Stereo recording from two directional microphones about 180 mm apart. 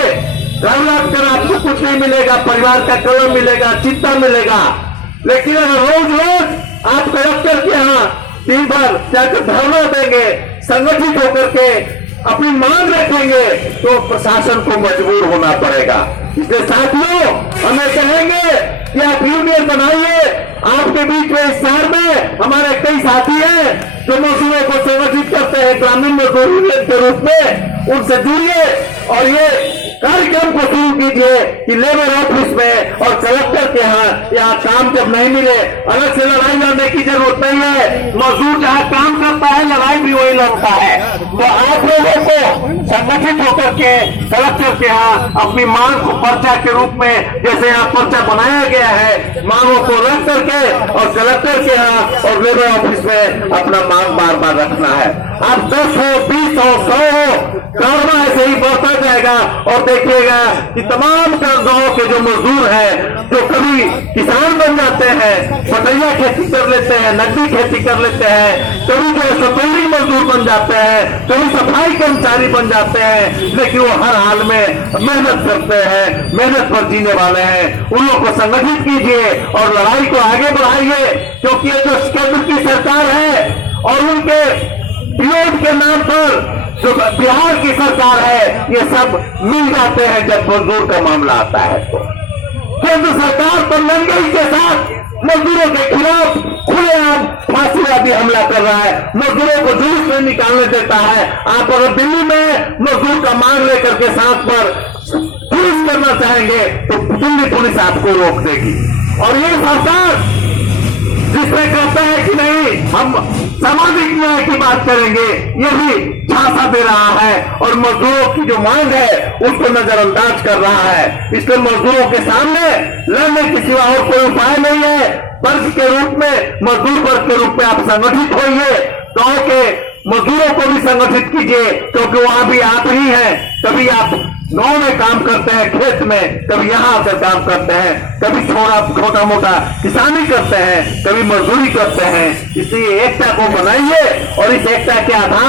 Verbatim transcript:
लाख लाख कर आपको कुछ नहीं मिलेगा, परिवार का कलम मिलेगा, चिंता मिलेगा। लेकिन रोज रोज आप कलेक्टर के यहाँ दिन भर जाकर धरना देंगे, संगठित होकर के अपनी मांग रखेंगे, तो प्रशासन को मजबूर होना पड़ेगा। इसलिए साथियों, हमें कहेंगे कि आप यूनियन बनाइए। आपके बीच में इस शहर में हमारे कई साथी हैं जो मजदूरों को संगठित करते हैं ग्रामीण मजदूर यूनियन के रूप में, उनसे जुड़िए और ये कार्यक्रम को शुरू कीजिए कि लेबर ऑफिस में और कलेक्टर के यहाँ यहाँ काम जब नहीं मिले, अलग से लड़ाई लड़ने की जरूरत नहीं है। मजदूर जहाँ काम करता है, लड़ाई भी वही लड़ता है। तो आप लोगों को संगठित होकर के कलेक्टर के यहाँ अपनी मांग को पर्चा के रूप में, जैसे यहाँ पर्चा बनाया गया है, मांगों को रख करके और कलेक्टर के यहाँ और लेबर ऑफिस में अपना मांग बार बार रखना है। अब दस हो, बीस हो, सौ हो, कर्मा ऐसे ही बढ़ता जाएगा और देखिएगा कि तमाम गांव के जो मजदूर हैं, जो कभी किसान बन जाते हैं, पटैया खेती कर लेते हैं, नकदी खेती कर लेते हैं, कभी जो सफाई मजदूर बन जाते हैं, कभी सफाई कर्मचारी बन जाते हैं, लेकिन वो हर हाल में मेहनत करते हैं, मेहनत पर जीने वाले हैं। उन लोगों को संगठित कीजिए और लड़ाई को आगे बढ़ाइए, क्योंकि ये जो केंद्र की सरकार है और उनके विरोध के नाम पर जो बिहार की सरकार है, ये सब मिल जाते हैं जब मजदूर का मामला आता है। तो केंद्र सरकार पर नंगेई के साथ मजदूरों के खिलाफ खुलेआम फांसीवादी हमला कर रहा है, मजदूरों को जुलूस में निकालने देता है। आप अगर दिल्ली में मजदूर का मांग लेकर के साथ पर पुलिस करना चाहेंगे तो दिल्ली पुलिस आपको रोक देगी। और ये सरकार जिसमें कहता है कि नहीं हम सामाजिक न्याय की बात करेंगे, ये भी झांसा दे रहा है और मजदूरों की जो मांग है उसको नजरअंदाज कर रहा है। इसलिए मजदूरों के सामने लड़ने के सिवा और कोई उपाय नहीं है। वर्ग के रूप में, मजदूर वर्ग के रूप में आप संगठित होइए, गांव के मजदूरों को भी संगठित कीजिए, क्योंकि वहां भी आप ही हैं। कभी आप गांव में काम करते हैं खेत में, कभी यहाँ आकर काम करते हैं, कभी छोटा छोटा मोटा किसानी करते हैं, कभी मजदूरी करते हैं। इसलिए एकता को बनाइए और इस एकता के आधार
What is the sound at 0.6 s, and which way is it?
A man's voice, 25° left (ahead or behind).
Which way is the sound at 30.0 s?
25° left (ahead or behind).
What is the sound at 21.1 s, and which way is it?
A man's voice, 25° left (ahead or behind).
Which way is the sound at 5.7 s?
25° left (ahead or behind).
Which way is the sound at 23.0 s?
25° left (ahead or behind).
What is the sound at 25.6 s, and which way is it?
A man's voice, 30° left (ahead or behind).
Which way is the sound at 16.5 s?
30° left (ahead or behind).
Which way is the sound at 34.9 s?
30° left (ahead or behind).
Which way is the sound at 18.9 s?
25° left (ahead or behind).